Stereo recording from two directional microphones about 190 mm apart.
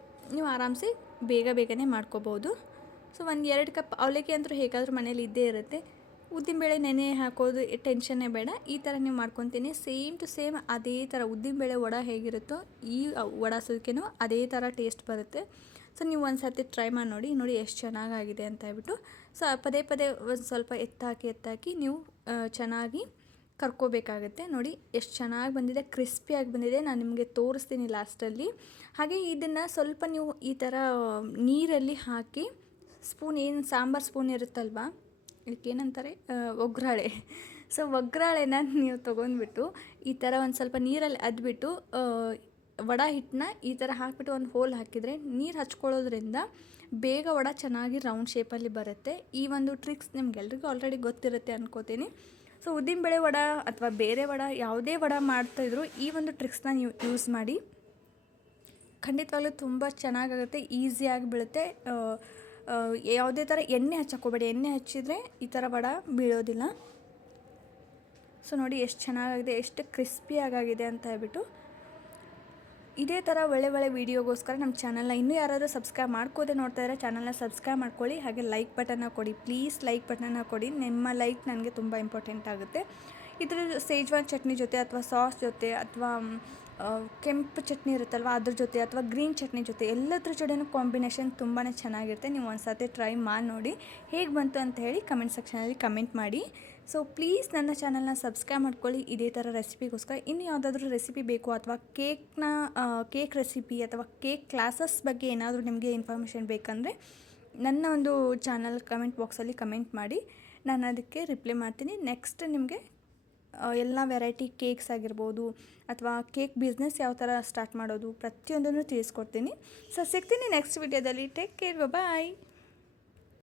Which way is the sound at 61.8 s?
10° left (ahead or behind).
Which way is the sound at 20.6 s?
20° left (ahead or behind).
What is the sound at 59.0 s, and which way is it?
Speech, 20° left (ahead or behind).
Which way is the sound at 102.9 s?
15° left (ahead or behind).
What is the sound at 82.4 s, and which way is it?
A woman's voice, 15° left (ahead or behind).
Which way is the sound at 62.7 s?
15° left (ahead or behind).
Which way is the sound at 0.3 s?
20° left (ahead or behind).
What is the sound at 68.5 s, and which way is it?
A woman's voice, 10° left (ahead or behind).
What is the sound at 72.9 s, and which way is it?
A woman's voice, 10° left (ahead or behind).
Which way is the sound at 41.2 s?
20° left (ahead or behind).